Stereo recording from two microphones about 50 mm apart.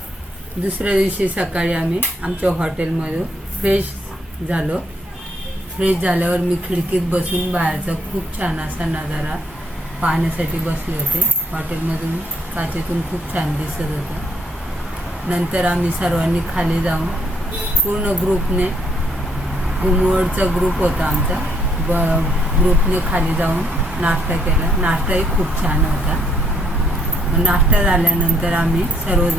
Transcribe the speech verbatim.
दुसऱ्या दिवशी सकाळी आम्ही आमच्या हॉटेलमधून फ्रेश झालो. फ्रेश झाल्यावर मी खिडकीत बसून बाहेरचा खूप छान असा नजारा पाहण्यासाठी बसले होते. हॉटेलमधून काचेतून खूप छान दिसत होतं. नंतर आम्ही सर्वांनी खाली जाऊन पूर्ण ग्रुपने, घुमवडचा ग्रुप होता आमचा, ब ग्रुपने खाली जाऊन नाश्ता केला. नाश्ताही खूप छान होता. नाश्ता झाल्यानंतर आम्ही सर्व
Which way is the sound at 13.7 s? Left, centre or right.
Centre.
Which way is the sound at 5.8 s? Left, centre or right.
Right.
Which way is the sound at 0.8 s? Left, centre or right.
Right.